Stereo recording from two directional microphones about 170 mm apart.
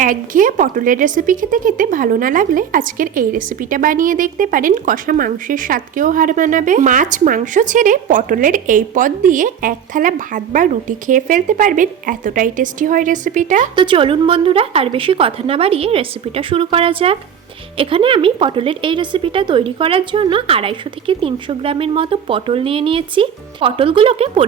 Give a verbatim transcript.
একঘেয়ে পটলের রেসিপি খেতে খেতে ভালো না লাগলে আজকের এই রেসিপিটা বানিয়ে দেখতে পারেন। কষা মাংসের স্বাদকেও হার মানাবে। মাছ মাংস ছেড়ে পটলের এই পদ দিয়ে এক থালা ভাত বা রুটি খেয়ে ফেলতে পারবেন, এতটাই টেস্টি হয় রেসিপিটা। তো চলুন বন্ধুরা, আর বেশি কথা না বাড়িয়ে রেসিপিটা শুরু করা যাক। এখানে আমি পটলের এই রেসিপিটা তৈরি করার জন্য আড়াইশো থেকে তিনশো গ্রামের মতো পটল নিয়ে নিয়েছি। পটলগুলোকে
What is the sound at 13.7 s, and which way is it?
A woman's voice, 30° right (ahead or behind).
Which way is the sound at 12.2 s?
50° right (ahead or behind).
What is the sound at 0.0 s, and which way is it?
Speech, 50° right (ahead or behind).